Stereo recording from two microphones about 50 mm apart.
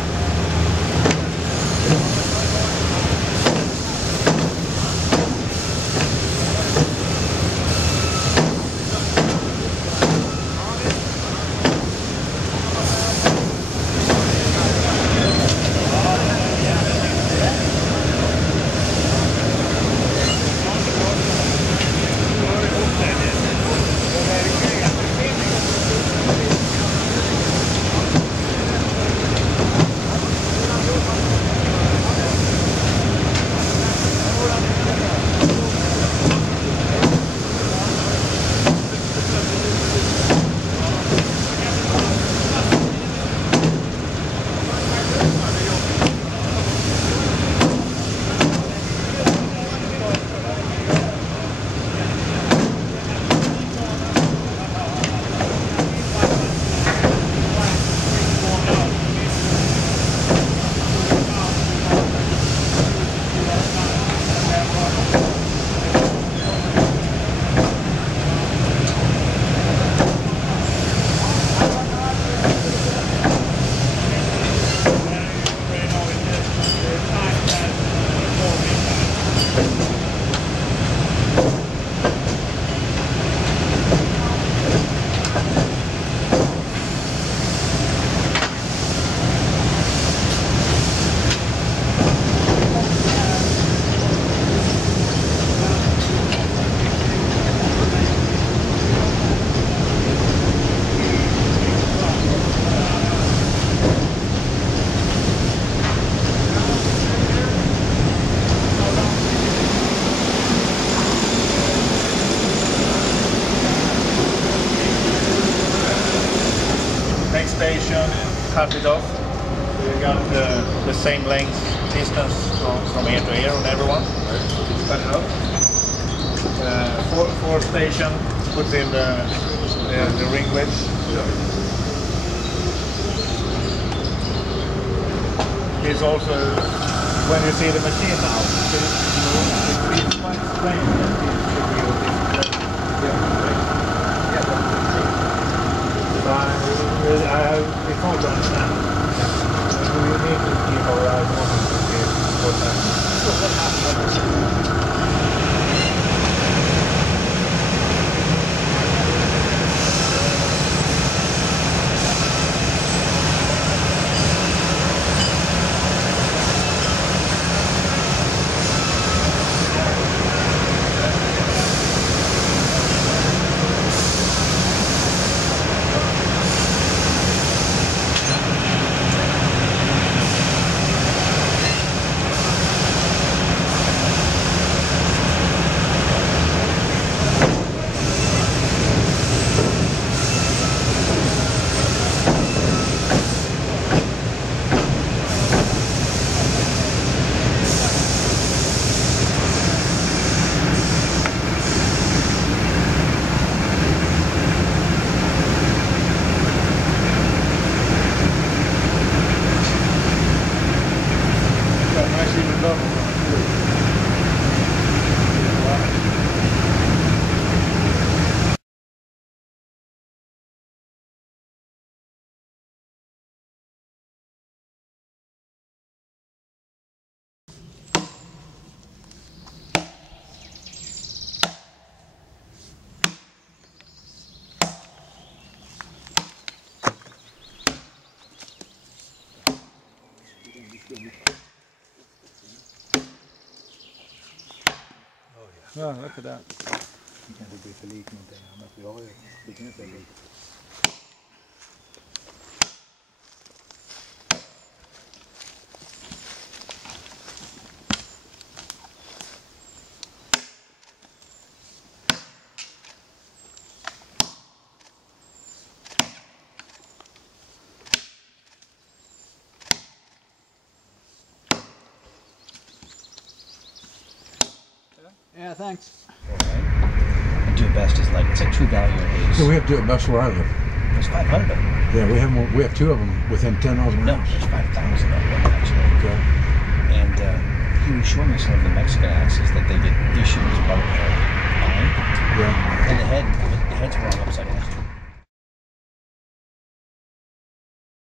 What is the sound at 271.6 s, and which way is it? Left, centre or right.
Chop, centre.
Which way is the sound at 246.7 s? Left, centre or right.
Right.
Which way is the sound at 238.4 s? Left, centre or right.
Right.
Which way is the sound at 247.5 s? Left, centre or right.
Right.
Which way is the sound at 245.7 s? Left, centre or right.
Right.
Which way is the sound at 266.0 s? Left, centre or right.
Centre.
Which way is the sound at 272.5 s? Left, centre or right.
Centre.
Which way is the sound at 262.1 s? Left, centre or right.
Centre.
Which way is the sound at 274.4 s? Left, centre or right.
Centre.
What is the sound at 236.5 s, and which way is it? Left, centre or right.
Chop, right.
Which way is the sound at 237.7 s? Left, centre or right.
Right.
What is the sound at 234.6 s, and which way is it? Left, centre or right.
Chop, centre.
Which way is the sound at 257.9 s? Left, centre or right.
Centre.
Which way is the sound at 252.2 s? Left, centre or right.
Centre.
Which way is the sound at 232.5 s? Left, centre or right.
Right.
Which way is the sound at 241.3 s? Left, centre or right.
Right.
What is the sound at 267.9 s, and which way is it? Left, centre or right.
Cap gun, centre.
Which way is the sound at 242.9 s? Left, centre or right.
Right.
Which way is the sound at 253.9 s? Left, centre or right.
Left.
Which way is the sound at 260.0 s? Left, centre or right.
Centre.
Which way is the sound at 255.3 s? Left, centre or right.
Left.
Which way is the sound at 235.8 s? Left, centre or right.
Right.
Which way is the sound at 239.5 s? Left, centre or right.
Right.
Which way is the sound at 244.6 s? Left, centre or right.
Right.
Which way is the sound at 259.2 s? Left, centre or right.
Right.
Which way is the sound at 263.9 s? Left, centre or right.
Centre.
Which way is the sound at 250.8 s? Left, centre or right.
Right.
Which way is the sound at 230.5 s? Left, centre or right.
Right.